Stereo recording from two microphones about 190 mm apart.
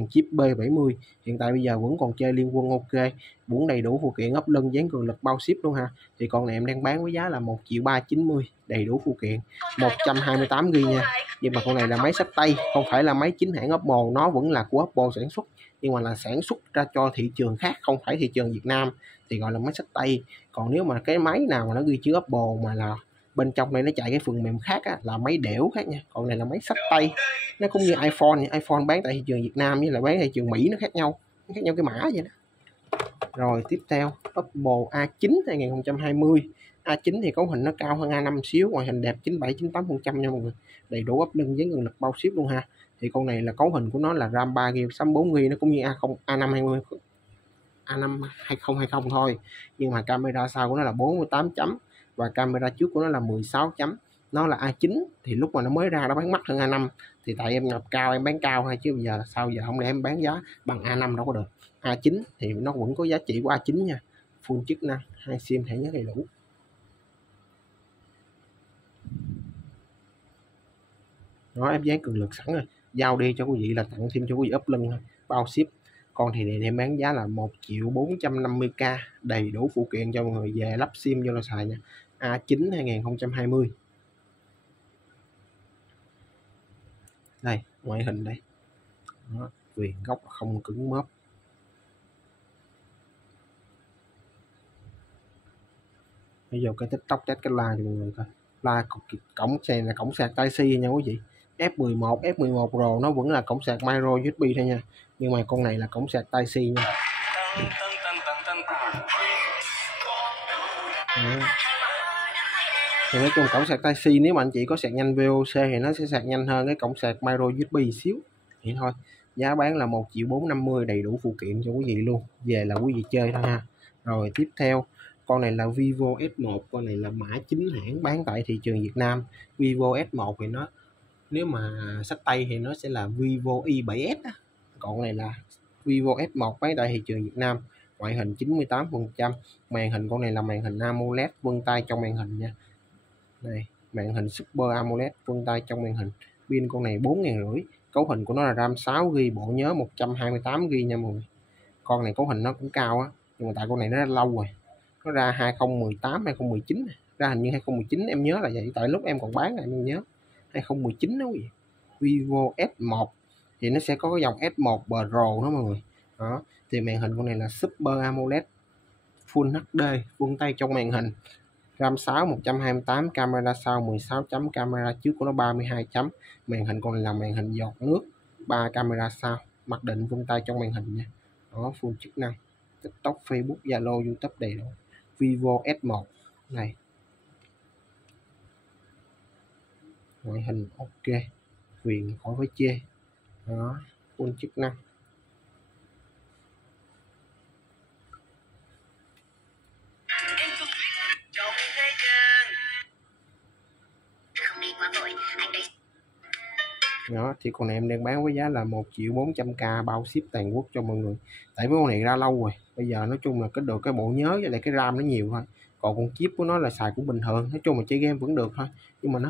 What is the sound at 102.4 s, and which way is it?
Speech, 25° right (ahead or behind).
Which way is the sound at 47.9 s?
20° left (ahead or behind).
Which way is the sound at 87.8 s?
Centre (ahead or behind).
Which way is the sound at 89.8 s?
5° left (ahead or behind).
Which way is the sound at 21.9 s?
5° left (ahead or behind).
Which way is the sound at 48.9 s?
20° left (ahead or behind).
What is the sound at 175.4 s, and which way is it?
Speech, 5° left (ahead or behind).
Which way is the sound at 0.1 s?
5° left (ahead or behind).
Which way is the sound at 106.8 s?
Centre (ahead or behind).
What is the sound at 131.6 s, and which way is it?
Speech, 5° left (ahead or behind).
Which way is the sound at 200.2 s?
5° right (ahead or behind).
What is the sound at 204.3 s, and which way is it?
Music, 5° right (ahead or behind).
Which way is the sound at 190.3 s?
Centre (ahead or behind).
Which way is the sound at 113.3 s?
5° left (ahead or behind).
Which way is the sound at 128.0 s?
15° left (ahead or behind).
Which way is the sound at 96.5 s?
Centre (ahead or behind).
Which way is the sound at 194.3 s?
5° left (ahead or behind).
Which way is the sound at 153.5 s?
5° left (ahead or behind).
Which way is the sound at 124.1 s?
Centre (ahead or behind).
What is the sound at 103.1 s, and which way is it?
Speech, 5° left (ahead or behind).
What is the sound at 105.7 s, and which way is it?
Speech, 10° right (ahead or behind).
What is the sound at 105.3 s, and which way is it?
Speech, 25° right (ahead or behind).